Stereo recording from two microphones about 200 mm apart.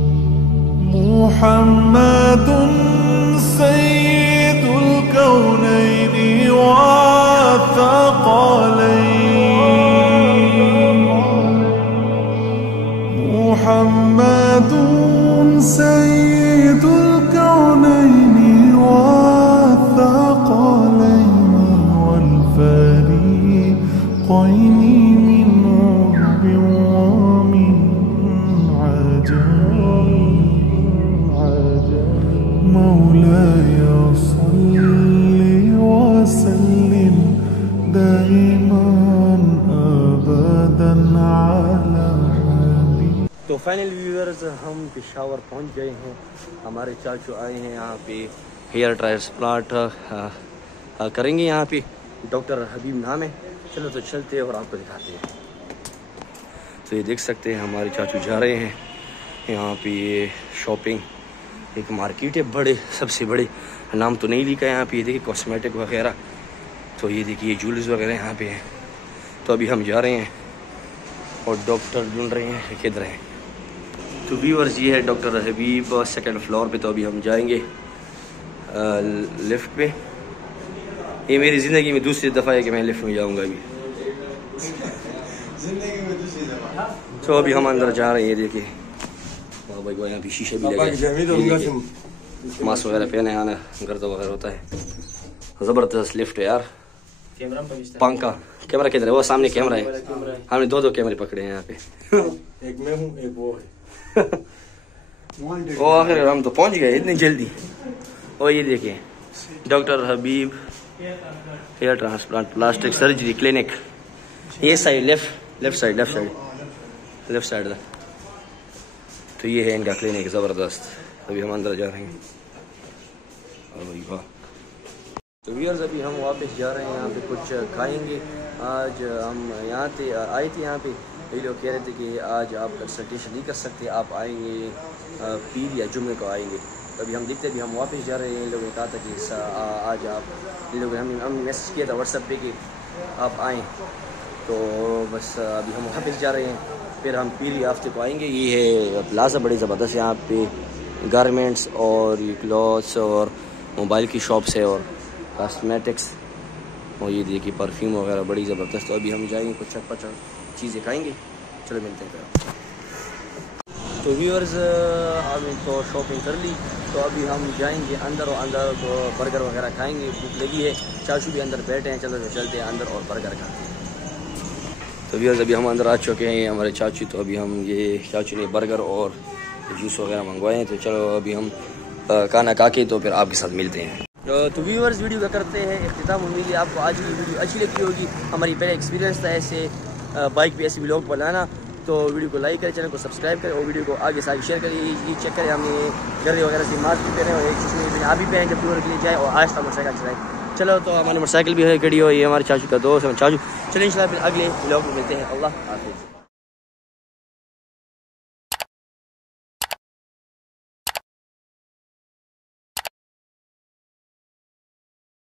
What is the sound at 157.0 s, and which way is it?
Speech, centre (ahead or behind).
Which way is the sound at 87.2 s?
5° right (ahead or behind).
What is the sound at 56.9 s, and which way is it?
Speech, 5° right (ahead or behind).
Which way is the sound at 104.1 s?
10° right (ahead or behind).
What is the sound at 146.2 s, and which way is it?
Speech, 15° right (ahead or behind).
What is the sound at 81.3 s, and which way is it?
A man's voice, centre (ahead or behind).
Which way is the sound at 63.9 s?
5° right (ahead or behind).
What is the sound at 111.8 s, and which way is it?
A man's voice, 10° right (ahead or behind).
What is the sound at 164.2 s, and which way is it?
Speech, 20° right (ahead or behind).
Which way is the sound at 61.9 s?
15° right (ahead or behind).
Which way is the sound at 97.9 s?
Centre (ahead or behind).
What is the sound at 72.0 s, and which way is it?
A man's voice, 15° right (ahead or behind).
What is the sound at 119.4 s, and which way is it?
A man's voice, 10° right (ahead or behind).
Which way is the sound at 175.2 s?
Centre (ahead or behind).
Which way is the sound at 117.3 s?
15° right (ahead or behind).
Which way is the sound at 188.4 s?
15° right (ahead or behind).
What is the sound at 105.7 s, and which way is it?
A man's voice, 5° right (ahead or behind).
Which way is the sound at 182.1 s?
15° right (ahead or behind).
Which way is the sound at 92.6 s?
Centre (ahead or behind).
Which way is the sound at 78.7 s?
Centre (ahead or behind).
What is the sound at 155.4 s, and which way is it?
Speech, 15° left (ahead or behind).